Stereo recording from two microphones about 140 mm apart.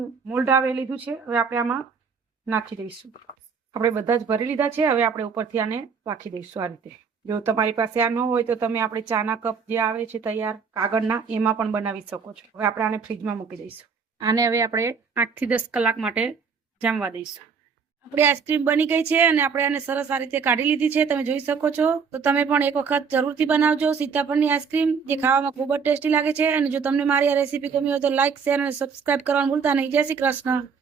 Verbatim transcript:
મોલઢાવી લીધું છે. હવે આપણે આમાં નાખી દઈશું. આપણે બધા જ ભરી લીધા છે. હવે આપણે ઉપરથી આને રાખી દઈશું આ રીતે. જો તમારી પાસે આ ન હોય તો તમે આપણે ચાના કપ જે આવે છે તૈયાર કાગળના એમાં પણ બનાવી શકો છો. હવે આપણે આને ફ્રીજમાં મૂકી દઈશું. આને હવે આપણે આઠ થી દસ કલાક માટે જામવા દઈશું. આપણી આઈસ્ક્રીમ બની ગઈ છે અને આપણે આને સરસ આ રીતે કાઢી લીધી છે. તમે જોઈ શકો છો. તો તમે પણ એક વખત જરૂરથી બનાવજો સીતાફળની આઈસ્ક્રીમ, જે ખાવામાં ખૂબ જ ટેસ્ટી લાગે છે. અને જો તમને મારી આ રેસીપી ગમી હોય તો લાઈક, શેર અને સબસ્ક્રાઇબ કરવાનું ભૂલતા નહીં. જય શ્રી કૃષ્ણ.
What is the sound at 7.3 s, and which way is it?
Speech, 25° right (ahead or behind).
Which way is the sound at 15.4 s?
10° right (ahead or behind).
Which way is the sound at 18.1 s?
15° right (ahead or behind).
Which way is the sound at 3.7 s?
25° right (ahead or behind).